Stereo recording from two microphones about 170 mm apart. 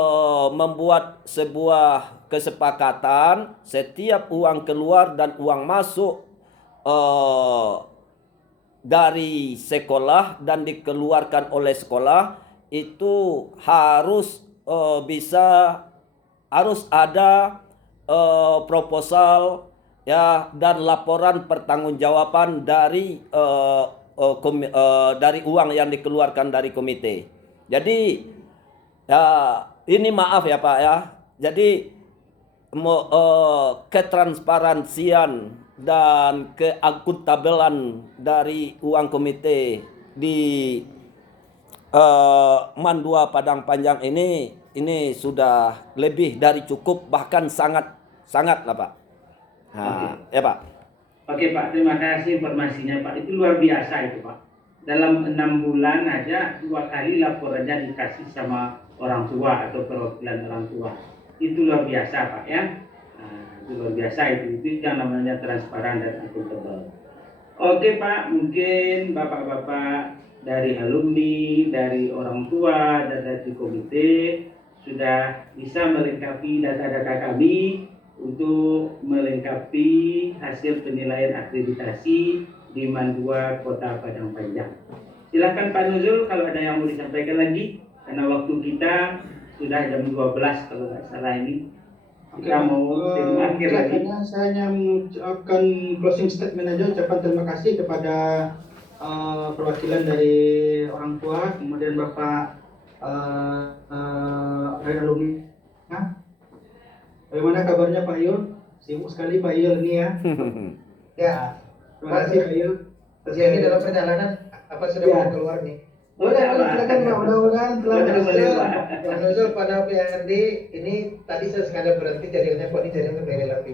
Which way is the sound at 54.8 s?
10° left (ahead or behind).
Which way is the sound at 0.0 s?
25° left (ahead or behind).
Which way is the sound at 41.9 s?
35° left (ahead or behind).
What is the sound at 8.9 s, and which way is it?
Speech, 25° left (ahead or behind).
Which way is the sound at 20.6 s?
30° left (ahead or behind).